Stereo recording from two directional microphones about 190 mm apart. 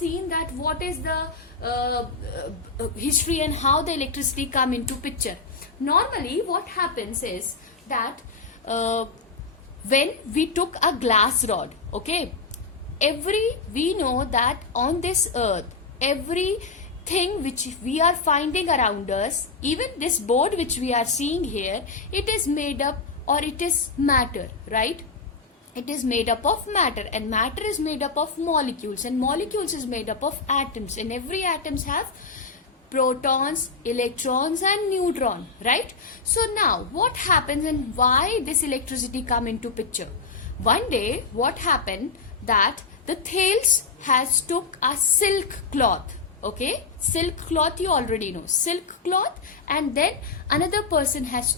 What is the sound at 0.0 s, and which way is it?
Music, 50° left (ahead or behind).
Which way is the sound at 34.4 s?
40° left (ahead or behind).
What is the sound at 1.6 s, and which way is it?
A woman's voice, 55° left (ahead or behind).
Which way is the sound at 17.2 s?
40° left (ahead or behind).